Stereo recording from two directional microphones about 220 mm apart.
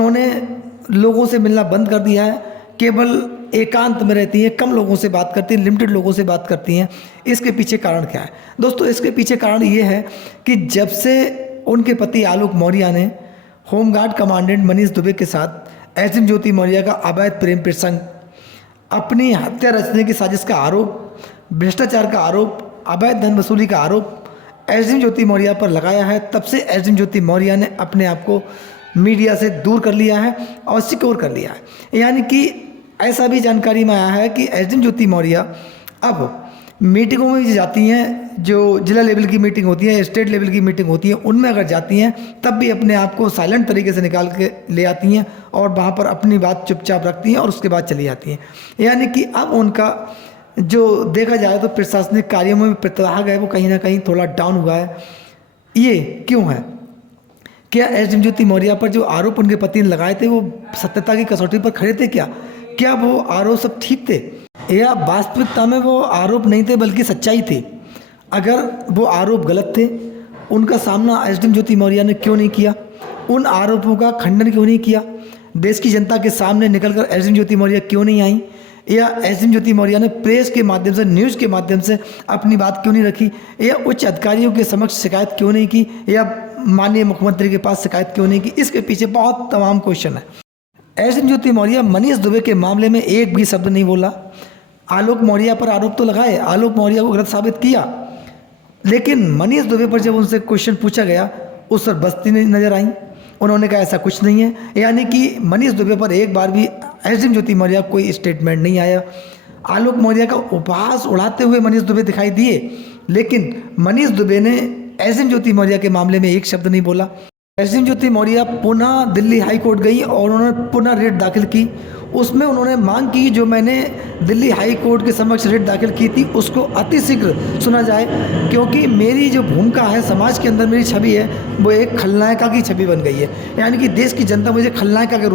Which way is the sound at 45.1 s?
55° left (ahead or behind).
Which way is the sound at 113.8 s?
50° left (ahead or behind).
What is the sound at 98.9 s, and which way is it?
A man's voice, 55° left (ahead or behind).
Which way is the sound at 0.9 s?
55° left (ahead or behind).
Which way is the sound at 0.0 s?
50° left (ahead or behind).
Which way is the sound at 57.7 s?
55° left (ahead or behind).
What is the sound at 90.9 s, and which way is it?
Speech, 55° left (ahead or behind).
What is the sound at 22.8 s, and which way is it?
A man's voice, 55° left (ahead or behind).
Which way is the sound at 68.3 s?
55° left (ahead or behind).